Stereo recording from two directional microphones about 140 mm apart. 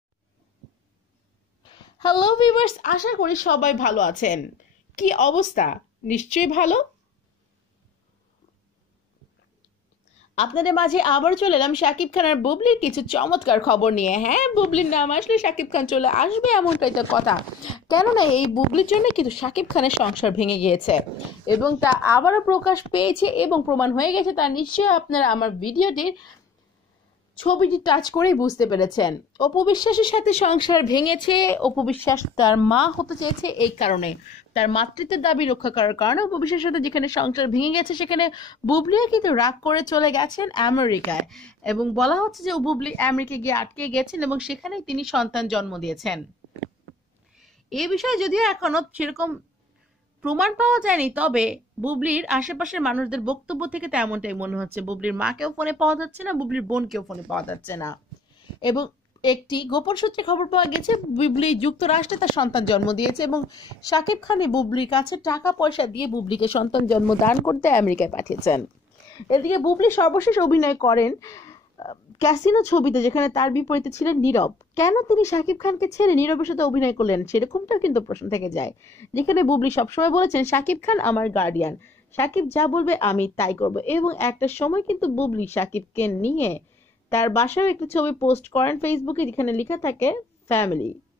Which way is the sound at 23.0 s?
40° left (ahead or behind).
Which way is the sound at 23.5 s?
20° left (ahead or behind).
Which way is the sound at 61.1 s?
45° left (ahead or behind).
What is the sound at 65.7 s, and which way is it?
A woman's voice, 35° left (ahead or behind).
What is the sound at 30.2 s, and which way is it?
Speech, 50° left (ahead or behind).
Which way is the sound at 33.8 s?
45° left (ahead or behind).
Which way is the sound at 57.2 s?
10° left (ahead or behind).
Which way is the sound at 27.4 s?
35° left (ahead or behind).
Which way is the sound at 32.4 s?
30° left (ahead or behind).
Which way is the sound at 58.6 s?
30° left (ahead or behind).